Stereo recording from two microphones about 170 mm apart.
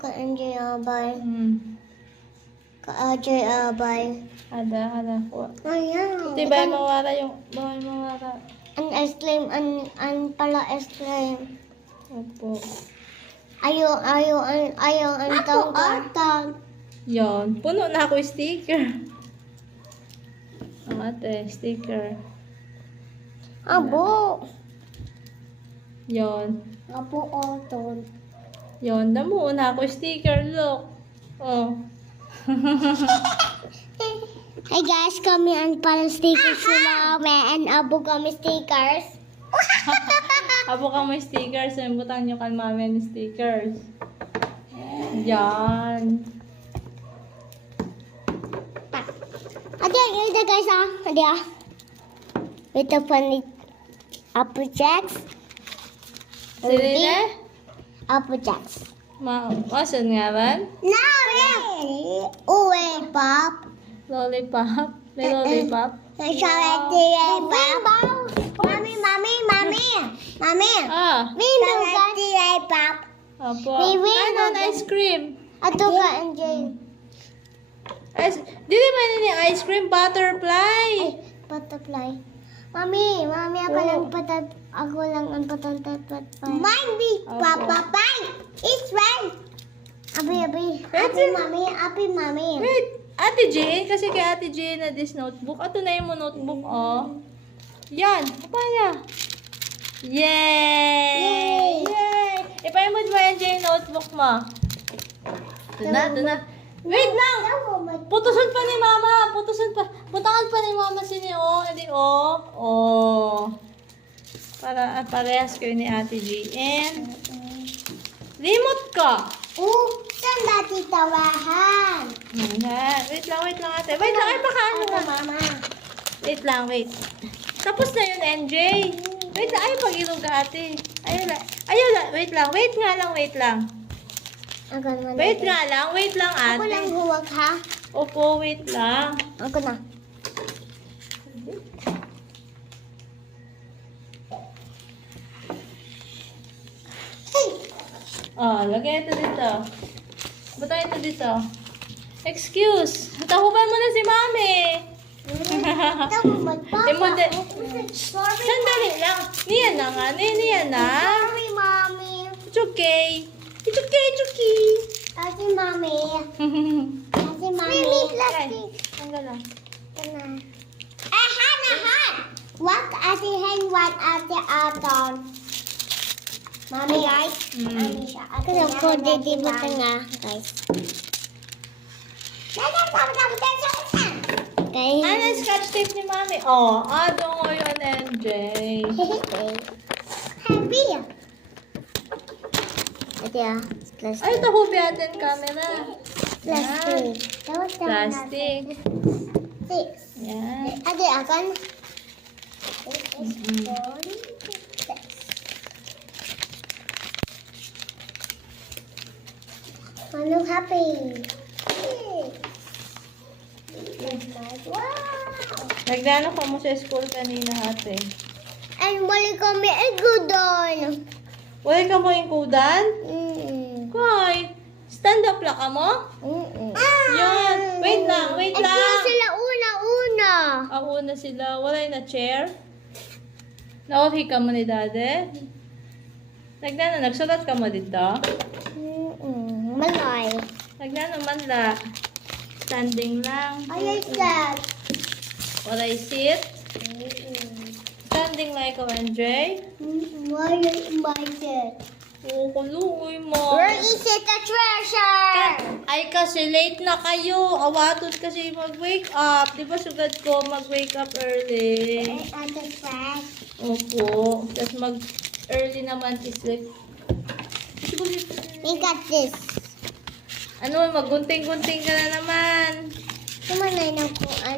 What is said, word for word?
Kak Anjay Abay. Hmm. Kak Anjay Abay. Ada, ada. Ayan. Di ba mawala yung, ba mawala? An ice cream, an, an pala ice cream. Opo. Ayaw, ayaw, an, ayaw, an tanggal. Yon, puno na ako sticker. Ate, sticker. Abo. Yon. Abo, oton. Yon, damo na ako sticker, look. Oh. Hey guys, kami ang parang stickers sila kami and abo kami stickers. Abo kami stickers, and butang nyo kan mami ang stickers. Yan. Ate, ito guys ah. Ate ah. Ito funny Apple Jacks. Sila? Apple Jacks. Ma, masan nga ba? No, uwe, pop. Lollipop? May lollipop? Lollipop? Mami, mami, mami. Mami. Ah. Lollipop. Opo. Ano na ice cream? Ato ka, Anjay. Dili man ni ice cream, butterfly. Ay, butterfly. Mami, mami ako oh. lang patat, ako lang ang patat-patat. Mine be papa pie. It's right. Abi, abi. Abi, mami, abi, mami. Wait, Ate Jane, kasi kay Ate Jane na this notebook. Ato na yung notebook, oh. Yan, papaya. Yay! Yay! Ipahimod mo yan Jane notebook mo. Doon na, doon na. Wait lang! Putusan pa ni Mama! Putusan pa! Butangan pa ni Mama sini, oh. Hindi, oh. Oh. Para, parehas kayo ni Ate G. And, remote ka! Oh, saan dati tawahan? Yan. Wait lang, wait lang ate. Wait lang, ay baka ano na. Mama. Wait lang, wait. Tapos na yun, N J. Wait lang, ay pag-ilog ka ate. Ayun lang. Ayun lang, wait lang. Wait nga lang, wait lang. Wait nga lang, wait lang ate. Ako lang huwag ha? Opo, wait lang. Ako na. Oh, lagay ito dito. Butang ito dito. Excuse. Tahuban mo na si Mami. Tahuban pa. Sandali lang. Niyan na nga. Niyan na. Sorry, Mami. It's okay. It's okay, it's okay. Ate, Mami. Ate, Mami. Mimi, plastic. Tanggal lang. Ito na. Eh, Han, Han. What ate Han, what ate aton? Mami, guys. Mami siya. Kasi ako, didibot nga, guys. Okay. Ano yung scotch tape ni Mami? Oh, ado mo yun, N J. Happy. Ito ah. Plastic. Ay, ito hubi atin camera. Plastic. Plastic. Six. Yan. Ate, akan. Ano happy? Wow! Nagdano ka mo sa school kanina ate. And wala kami ikudan. Wala ka mo ikudan? Mm. Kay, stand up lang ka mo? Mm. Yan. Wait lang, wait lang. Ito sila una-una. Ah, una sila. Wala na chair? Nauhi ka mo ni dade? Nagdano, nagsulat ka mo dito? Mm. Malay. Nagdano manla. Standing lang. I like that. What I sit? Mm-hmm. Standing like a N J. Mm-hmm. Why my set? Oh, kaluoy mo. Where is it the treasure? Ay kasi late na kayo. Awatot kasi mag-wake up. Di ba sugad ko mag-wake up early? At the fresh. Opo. Tapos mag-early naman isip. We got this. Ano, maggunting-gunting ka na naman. Kumanay na po.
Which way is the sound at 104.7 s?
25° right (ahead or behind).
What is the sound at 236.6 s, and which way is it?
A woman's voice, centre (ahead or behind).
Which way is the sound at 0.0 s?
30° left (ahead or behind).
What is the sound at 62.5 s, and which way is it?
Child singing, 15° left (ahead or behind).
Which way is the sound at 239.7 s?
15° left (ahead or behind).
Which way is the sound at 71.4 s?
15° left (ahead or behind).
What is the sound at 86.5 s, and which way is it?
Child singing, 15° left (ahead or behind).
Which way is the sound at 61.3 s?
35° right (ahead or behind).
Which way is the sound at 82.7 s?
20° left (ahead or behind).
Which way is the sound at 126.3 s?
Centre (ahead or behind).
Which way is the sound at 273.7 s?
20° left (ahead or behind).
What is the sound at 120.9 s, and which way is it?
Child singing, 20° left (ahead or behind).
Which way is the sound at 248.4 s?
Centre (ahead or behind).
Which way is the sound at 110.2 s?
35° right (ahead or behind).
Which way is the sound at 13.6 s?
20° left (ahead or behind).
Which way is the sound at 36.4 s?
25° left (ahead or behind).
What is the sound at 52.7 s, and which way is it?
A woman's voice, 35° left (ahead or behind).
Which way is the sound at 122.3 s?
20° right (ahead or behind).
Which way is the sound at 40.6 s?
5° left (ahead or behind).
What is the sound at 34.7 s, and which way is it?
A child's voice, 40° left (ahead or behind).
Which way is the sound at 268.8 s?
20° left (ahead or behind).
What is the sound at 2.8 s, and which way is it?
A woman's voice, 35° left (ahead or behind).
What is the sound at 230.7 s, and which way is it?
A woman's voice, centre (ahead or behind).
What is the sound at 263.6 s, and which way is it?
Speech, 25° right (ahead or behind).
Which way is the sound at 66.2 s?
15° left (ahead or behind).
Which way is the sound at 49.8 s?
25° left (ahead or behind).